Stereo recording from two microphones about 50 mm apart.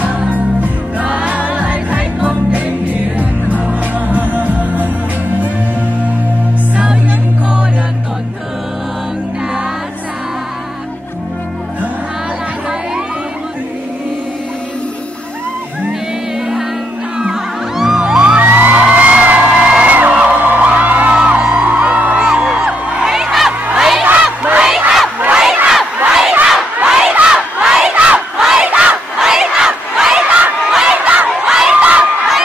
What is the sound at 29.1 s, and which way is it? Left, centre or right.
Crowd, centre.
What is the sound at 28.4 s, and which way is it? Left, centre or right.
Battle cry, centre.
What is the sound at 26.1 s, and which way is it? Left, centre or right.
Battle cry, centre.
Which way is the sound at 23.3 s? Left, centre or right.
Centre.